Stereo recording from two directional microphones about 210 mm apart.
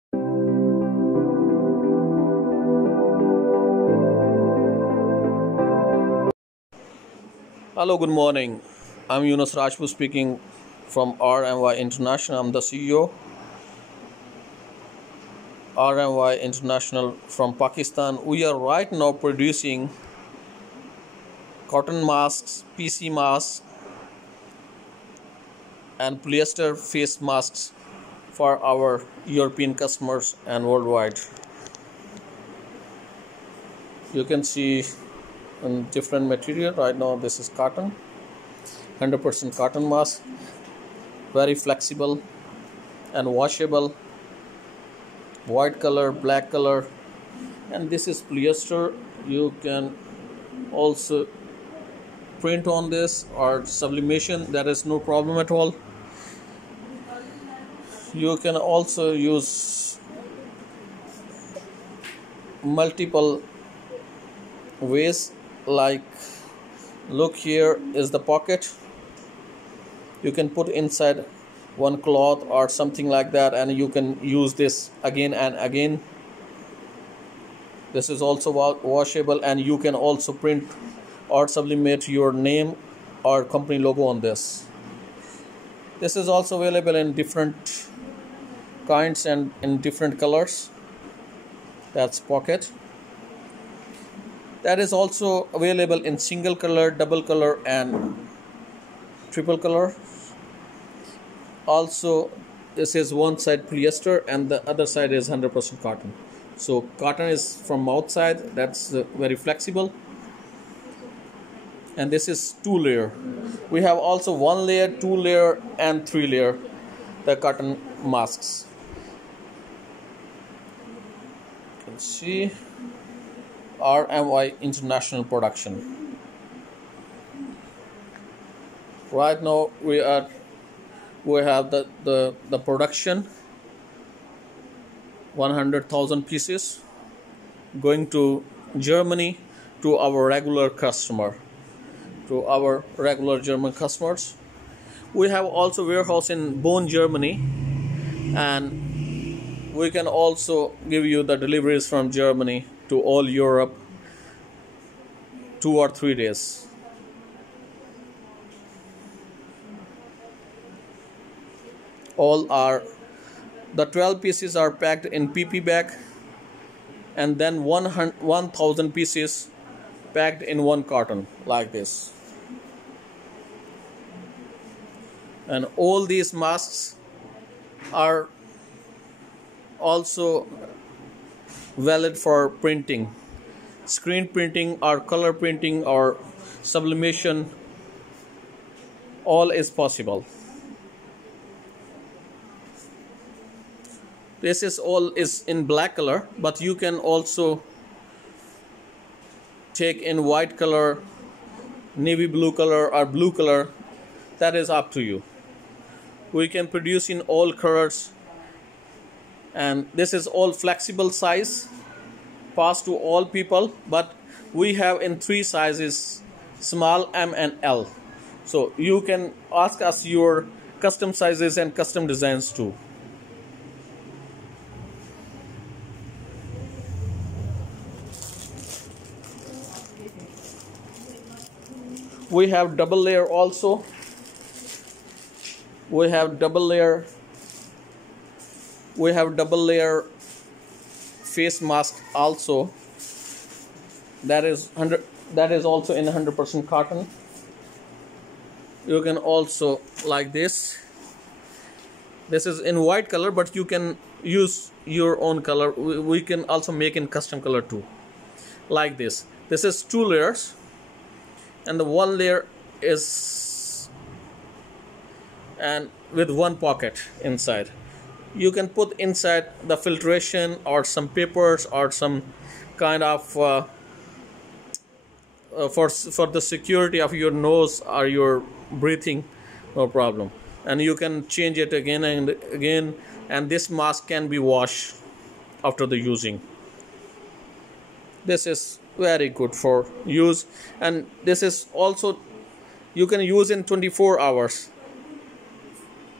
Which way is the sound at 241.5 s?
15° right (ahead or behind).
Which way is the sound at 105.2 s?
5° left (ahead or behind).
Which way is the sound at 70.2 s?
10° right (ahead or behind).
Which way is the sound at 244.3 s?
5° left (ahead or behind).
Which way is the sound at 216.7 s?
10° right (ahead or behind).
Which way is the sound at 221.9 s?
10° right (ahead or behind).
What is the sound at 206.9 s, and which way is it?
Speech, 5° left (ahead or behind).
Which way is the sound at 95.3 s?
Centre (ahead or behind).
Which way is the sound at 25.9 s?
5° left (ahead or behind).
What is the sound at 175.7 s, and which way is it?
Speech, 15° right (ahead or behind).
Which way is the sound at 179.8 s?
15° right (ahead or behind).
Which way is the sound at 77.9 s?
15° right (ahead or behind).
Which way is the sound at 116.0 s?
5° right (ahead or behind).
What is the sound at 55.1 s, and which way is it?
Speech, 15° right (ahead or behind).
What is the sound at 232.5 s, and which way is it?
A man's voice, 10° left (ahead or behind).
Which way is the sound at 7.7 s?
Centre (ahead or behind).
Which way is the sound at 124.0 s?
5° right (ahead or behind).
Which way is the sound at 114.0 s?
15° right (ahead or behind).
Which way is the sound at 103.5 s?
40° right (ahead or behind).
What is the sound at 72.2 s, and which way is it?
Speech, 15° right (ahead or behind).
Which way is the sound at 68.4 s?
15° right (ahead or behind).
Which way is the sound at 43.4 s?
20° right (ahead or behind).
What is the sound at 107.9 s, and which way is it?
Speech, 15° right (ahead or behind).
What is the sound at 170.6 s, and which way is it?
Speech, 10° right (ahead or behind).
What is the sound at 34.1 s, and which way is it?
Speech, 15° right (ahead or behind).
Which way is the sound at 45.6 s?
15° right (ahead or behind).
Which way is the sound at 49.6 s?
40° right (ahead or behind).